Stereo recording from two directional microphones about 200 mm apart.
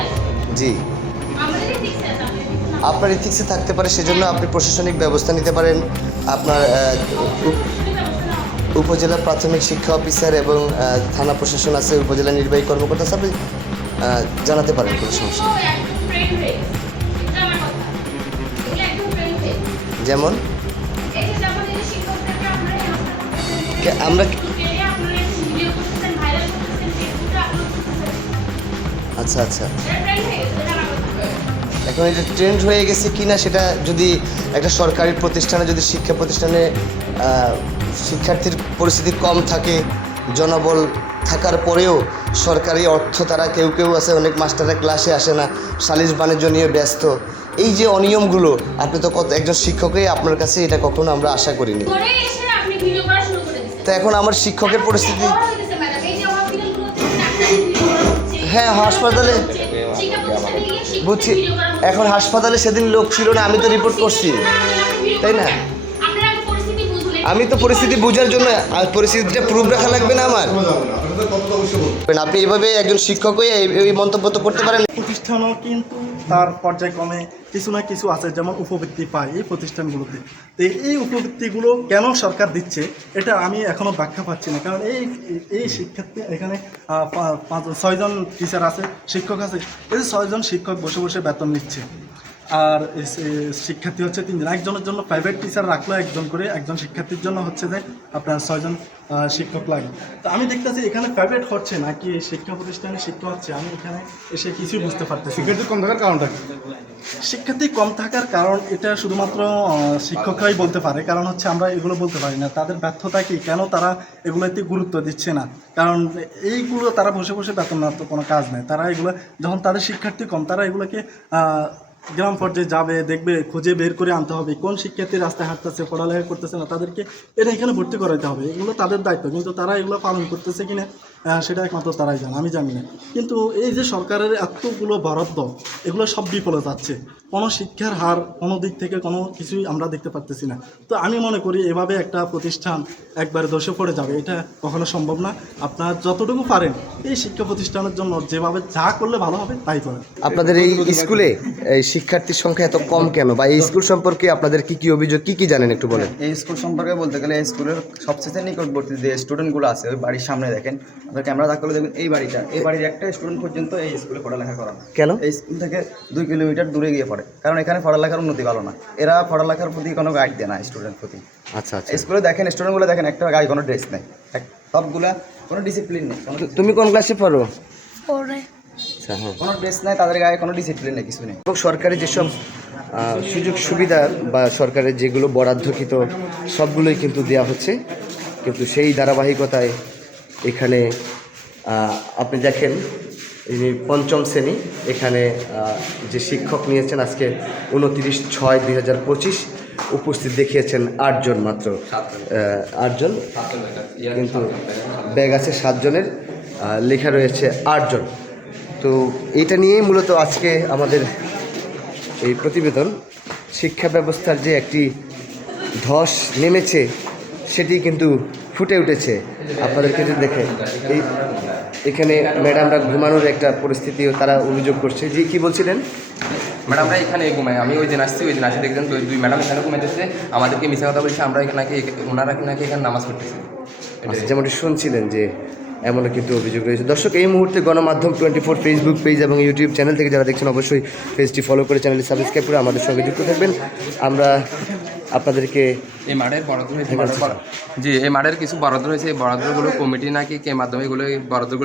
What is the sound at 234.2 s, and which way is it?
A man's voice, 15° left (ahead or behind).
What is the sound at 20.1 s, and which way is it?
A woman's voice, 5° right (ahead or behind).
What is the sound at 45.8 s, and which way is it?
A man's voice, 5° right (ahead or behind).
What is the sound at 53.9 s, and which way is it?
A man's voice, centre (ahead or behind).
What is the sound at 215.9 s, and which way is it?
A man's voice, 15° left (ahead or behind).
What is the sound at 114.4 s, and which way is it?
A man's voice, 5° right (ahead or behind).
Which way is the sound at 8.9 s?
10° right (ahead or behind).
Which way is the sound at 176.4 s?
15° left (ahead or behind).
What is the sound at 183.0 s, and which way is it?
A man's voice, 10° left (ahead or behind).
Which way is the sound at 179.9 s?
10° right (ahead or behind).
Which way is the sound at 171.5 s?
5° left (ahead or behind).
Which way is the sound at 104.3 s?
45° left (ahead or behind).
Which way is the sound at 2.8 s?
10° right (ahead or behind).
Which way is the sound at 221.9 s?
5° left (ahead or behind).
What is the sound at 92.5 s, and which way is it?
A man's voice, 5° left (ahead or behind).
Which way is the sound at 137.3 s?
5° right (ahead or behind).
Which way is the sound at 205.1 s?
10° left (ahead or behind).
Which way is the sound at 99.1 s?
30° left (ahead or behind).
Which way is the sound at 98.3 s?
15° left (ahead or behind).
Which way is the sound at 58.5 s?
5° left (ahead or behind).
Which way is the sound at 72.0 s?
5° left (ahead or behind).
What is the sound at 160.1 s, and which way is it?
A man's voice, 5° right (ahead or behind).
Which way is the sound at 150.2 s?
15° left (ahead or behind).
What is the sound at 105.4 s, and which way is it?
Speech, 25° right (ahead or behind).